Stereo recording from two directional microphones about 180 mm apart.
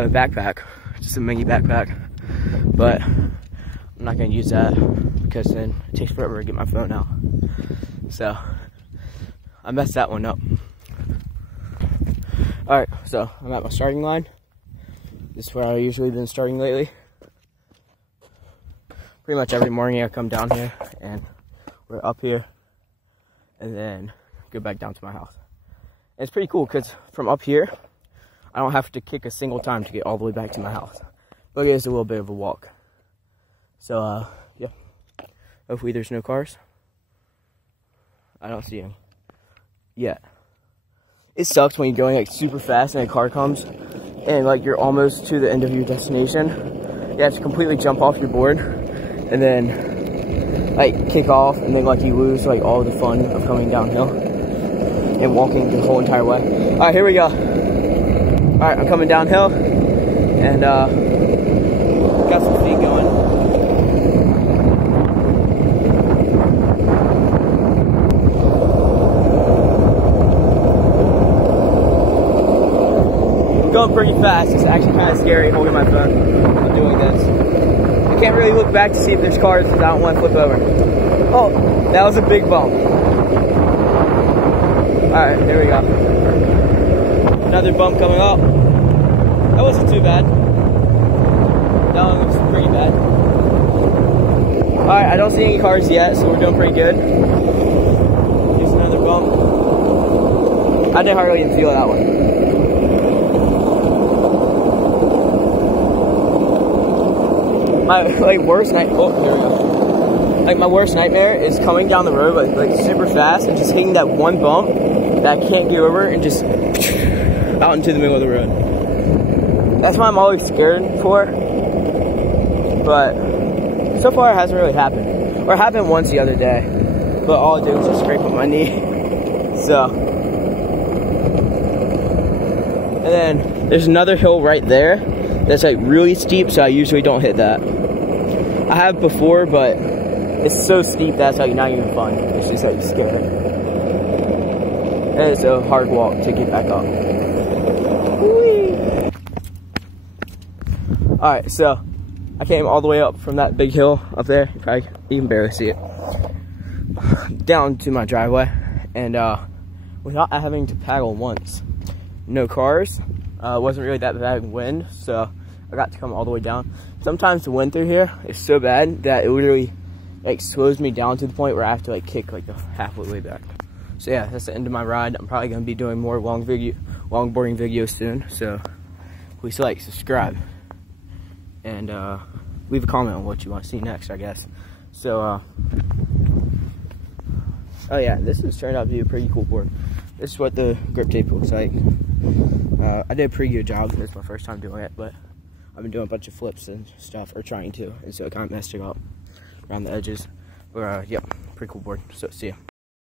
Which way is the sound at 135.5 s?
35° left (ahead or behind).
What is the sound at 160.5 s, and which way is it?
Speech, 25° left (ahead or behind).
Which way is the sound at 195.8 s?
40° left (ahead or behind).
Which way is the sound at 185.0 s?
15° left (ahead or behind).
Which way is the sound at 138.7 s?
45° left (ahead or behind).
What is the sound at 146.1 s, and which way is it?
Vehicle, 55° right (ahead or behind).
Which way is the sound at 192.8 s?
50° left (ahead or behind).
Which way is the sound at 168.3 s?
10° left (ahead or behind).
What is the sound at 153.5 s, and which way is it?
Speech, 30° left (ahead or behind).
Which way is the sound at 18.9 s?
25° left (ahead or behind).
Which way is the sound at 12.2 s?
10° left (ahead or behind).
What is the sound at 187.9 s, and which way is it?
Speech, 15° left (ahead or behind).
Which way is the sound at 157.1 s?
15° left (ahead or behind).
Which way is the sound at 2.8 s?
10° left (ahead or behind).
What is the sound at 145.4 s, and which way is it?
Speech, 55° right (ahead or behind).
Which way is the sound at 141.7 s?
50° right (ahead or behind).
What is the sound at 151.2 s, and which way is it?
Speech, 15° left (ahead or behind).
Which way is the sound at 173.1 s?
5° right (ahead or behind).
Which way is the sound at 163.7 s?
Centre (ahead or behind).